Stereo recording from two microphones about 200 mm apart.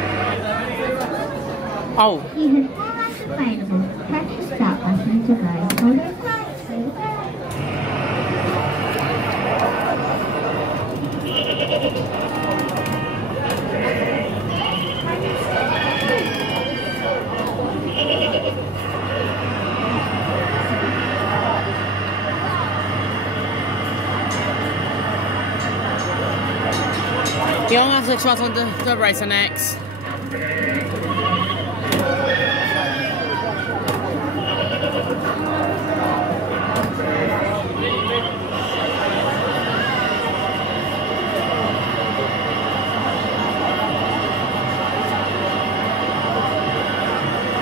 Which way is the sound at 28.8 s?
55° left (ahead or behind).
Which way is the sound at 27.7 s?
35° left (ahead or behind).